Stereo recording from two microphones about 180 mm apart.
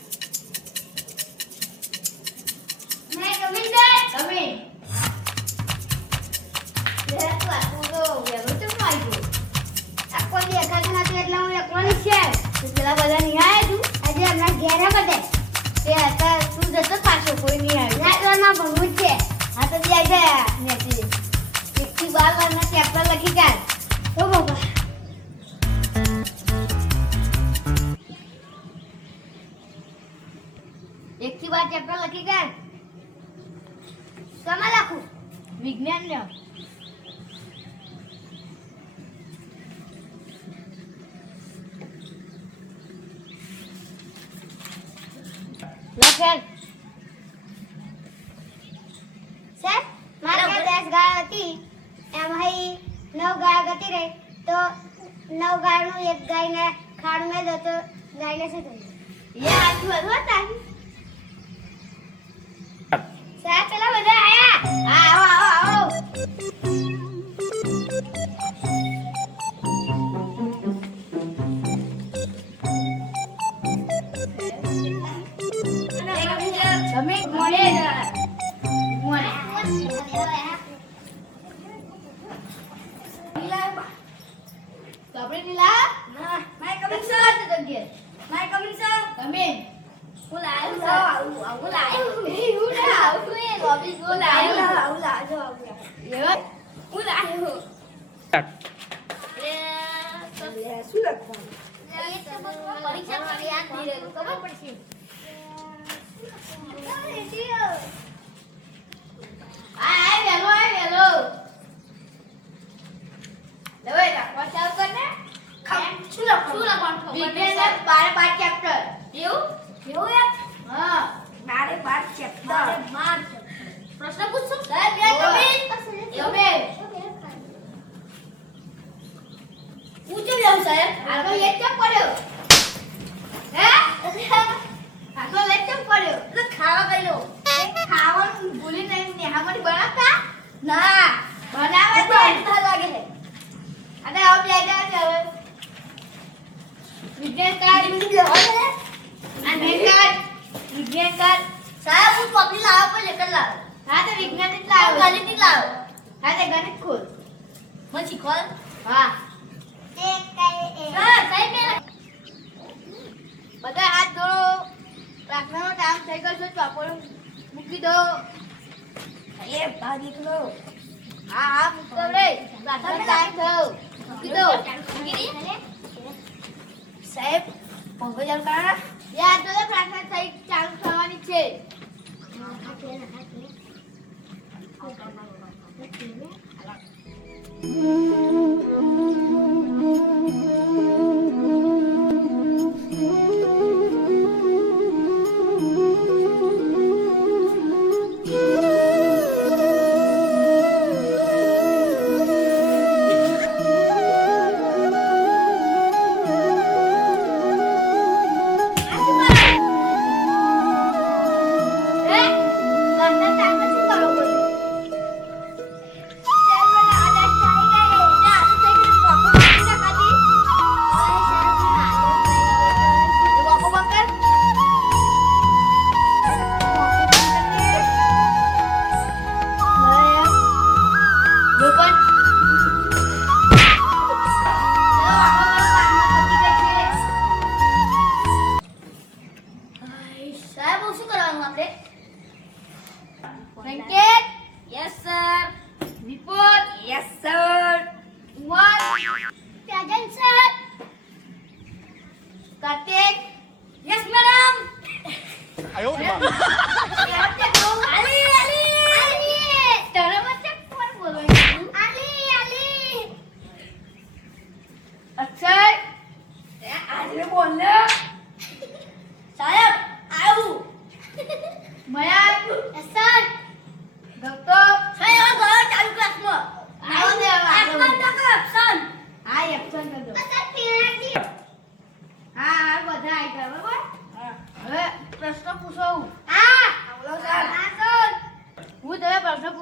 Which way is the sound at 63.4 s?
5° right (ahead or behind).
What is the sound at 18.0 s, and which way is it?
Children playing, 15° right (ahead or behind).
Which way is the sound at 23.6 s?
Centre (ahead or behind).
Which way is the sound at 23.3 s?
Centre (ahead or behind).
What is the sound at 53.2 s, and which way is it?
A child's voice, 10° right (ahead or behind).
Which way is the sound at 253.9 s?
10° right (ahead or behind).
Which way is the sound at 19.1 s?
Centre (ahead or behind).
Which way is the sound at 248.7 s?
Centre (ahead or behind).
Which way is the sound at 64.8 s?
35° left (ahead or behind).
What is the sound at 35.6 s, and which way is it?
A woman's voice, 25° right (ahead or behind).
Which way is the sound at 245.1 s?
20° right (ahead or behind).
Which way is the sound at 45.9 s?
5° left (ahead or behind).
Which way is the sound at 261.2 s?
Centre (ahead or behind).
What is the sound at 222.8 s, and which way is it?
Music, centre (ahead or behind).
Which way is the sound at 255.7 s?
Centre (ahead or behind).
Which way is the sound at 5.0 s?
Centre (ahead or behind).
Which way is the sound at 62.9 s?
5° left (ahead or behind).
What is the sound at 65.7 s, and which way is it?
Music, centre (ahead or behind).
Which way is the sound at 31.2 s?
20° right (ahead or behind).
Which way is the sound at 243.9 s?
15° left (ahead or behind).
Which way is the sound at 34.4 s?
5° left (ahead or behind).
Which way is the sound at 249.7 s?
10° right (ahead or behind).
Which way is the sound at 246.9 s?
Centre (ahead or behind).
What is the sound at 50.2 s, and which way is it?
Child singing, 10° right (ahead or behind).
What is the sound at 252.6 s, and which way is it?
Child singing, 10° left (ahead or behind).